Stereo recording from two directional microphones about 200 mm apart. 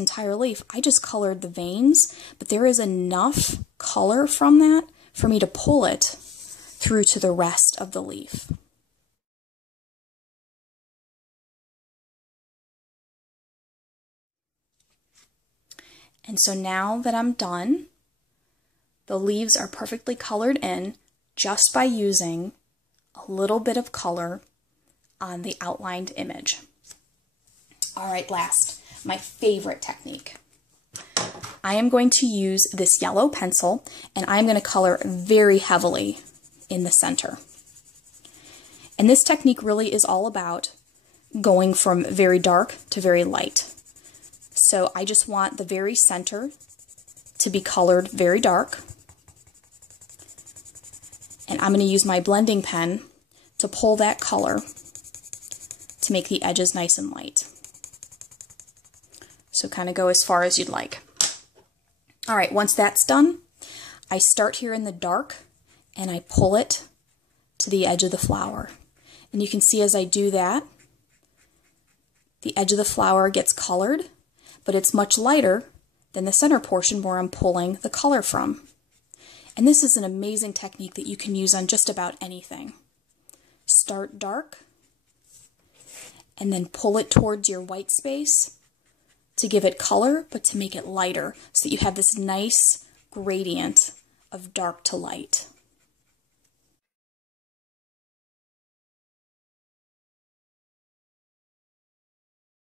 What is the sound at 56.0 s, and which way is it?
Speech, 30° left (ahead or behind).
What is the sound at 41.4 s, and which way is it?
Speech, 30° left (ahead or behind).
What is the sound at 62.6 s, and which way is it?
Speech, 20° left (ahead or behind).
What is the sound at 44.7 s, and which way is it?
Speech, 30° left (ahead or behind).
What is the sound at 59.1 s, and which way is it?
Speech, 30° left (ahead or behind).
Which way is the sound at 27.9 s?
30° left (ahead or behind).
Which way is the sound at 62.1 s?
5° left (ahead or behind).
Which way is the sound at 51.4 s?
30° left (ahead or behind).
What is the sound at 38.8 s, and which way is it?
Speech, 30° left (ahead or behind).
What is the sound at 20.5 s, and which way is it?
A woman's voice, 5° left (ahead or behind).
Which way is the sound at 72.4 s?
30° left (ahead or behind).